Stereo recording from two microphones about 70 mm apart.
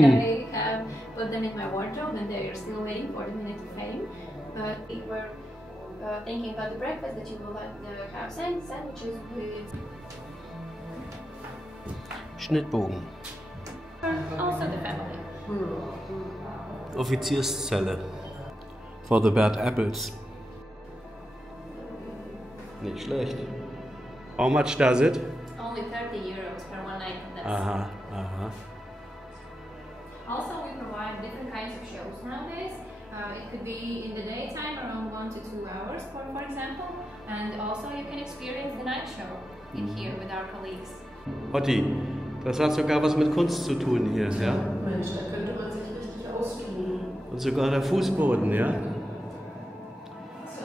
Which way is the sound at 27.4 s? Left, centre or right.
Centre.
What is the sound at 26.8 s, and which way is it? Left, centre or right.
Music, centre.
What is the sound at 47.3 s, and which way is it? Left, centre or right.
A man's voice, centre.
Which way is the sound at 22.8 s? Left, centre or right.
Centre.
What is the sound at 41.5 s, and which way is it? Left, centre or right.
A man's voice, centre.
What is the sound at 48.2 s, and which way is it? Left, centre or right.
Speech, right.